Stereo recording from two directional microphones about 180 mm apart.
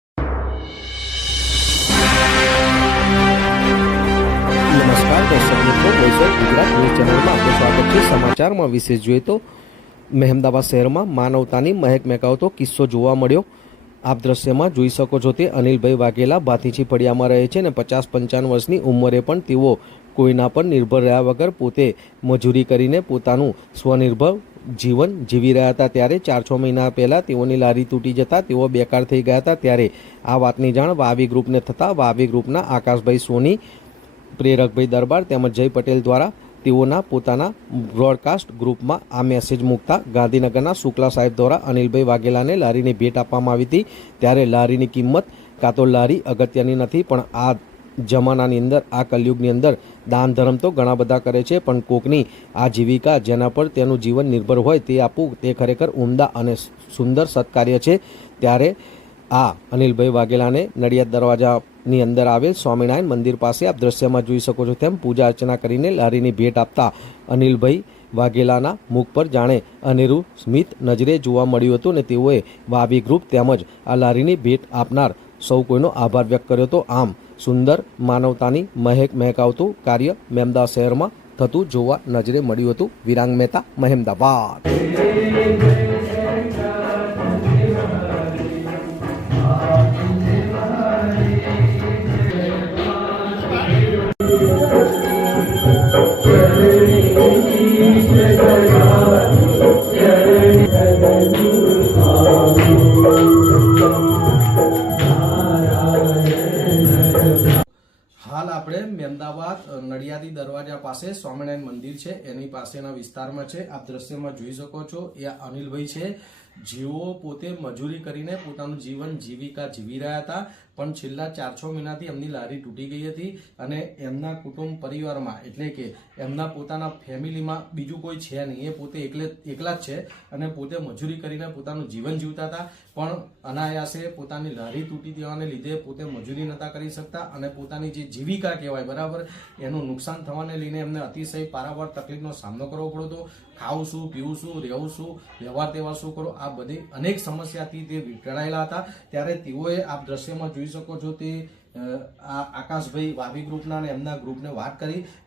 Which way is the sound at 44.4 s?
35° left (ahead or behind).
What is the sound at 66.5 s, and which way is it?
A man's voice, 35° left (ahead or behind).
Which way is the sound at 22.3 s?
35° left (ahead or behind).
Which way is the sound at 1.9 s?
Centre (ahead or behind).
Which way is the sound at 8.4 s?
40° left (ahead or behind).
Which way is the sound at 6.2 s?
Centre (ahead or behind).